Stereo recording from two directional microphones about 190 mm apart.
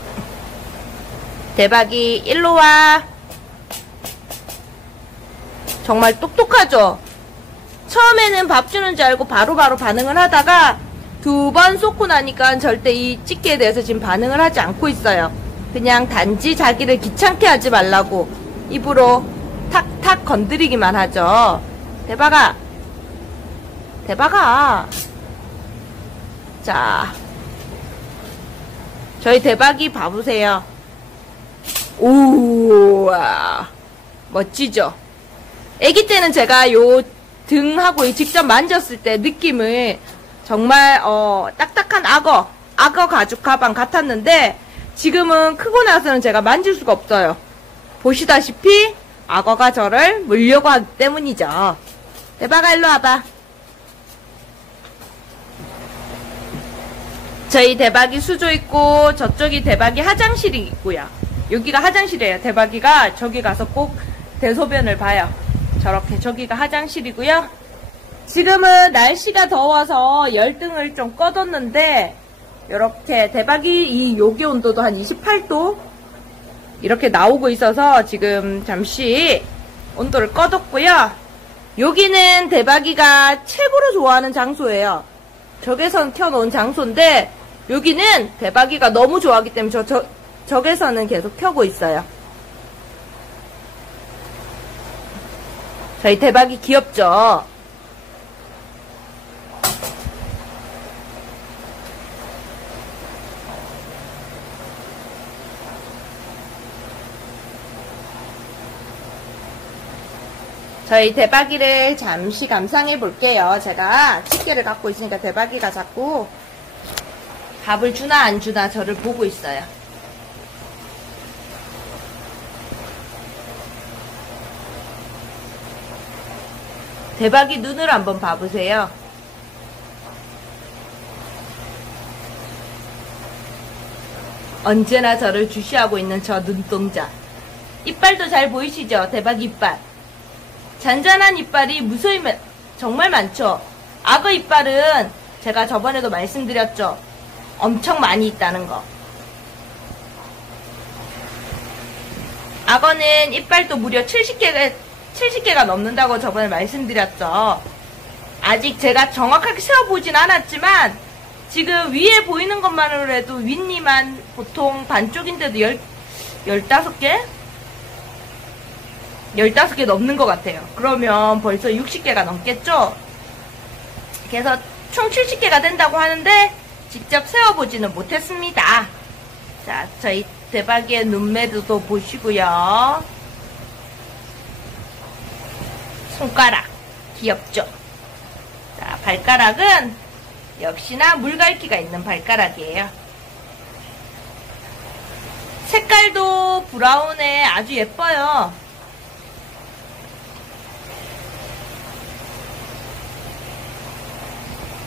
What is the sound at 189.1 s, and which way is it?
A woman's voice, 5° right (ahead or behind).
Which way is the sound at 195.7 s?
5° right (ahead or behind).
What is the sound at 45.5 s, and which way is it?
A woman's voice, 5° right (ahead or behind).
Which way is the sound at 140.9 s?
Centre (ahead or behind).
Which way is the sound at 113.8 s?
20° right (ahead or behind).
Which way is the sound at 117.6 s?
Centre (ahead or behind).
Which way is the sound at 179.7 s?
5° right (ahead or behind).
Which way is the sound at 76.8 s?
5° right (ahead or behind).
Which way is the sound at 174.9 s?
5° left (ahead or behind).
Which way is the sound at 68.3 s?
15° right (ahead or behind).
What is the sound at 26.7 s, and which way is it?
Speech, 5° left (ahead or behind).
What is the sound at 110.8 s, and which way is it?
A woman's voice, 10° right (ahead or behind).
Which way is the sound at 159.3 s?
5° left (ahead or behind).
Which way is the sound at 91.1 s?
10° right (ahead or behind).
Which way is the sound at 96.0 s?
10° right (ahead or behind).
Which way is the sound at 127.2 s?
Centre (ahead or behind).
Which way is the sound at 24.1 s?
5° left (ahead or behind).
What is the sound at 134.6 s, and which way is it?
A woman's voice, centre (ahead or behind).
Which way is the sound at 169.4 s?
Centre (ahead or behind).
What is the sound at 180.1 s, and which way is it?
A woman's voice, 5° left (ahead or behind).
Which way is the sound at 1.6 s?
5° left (ahead or behind).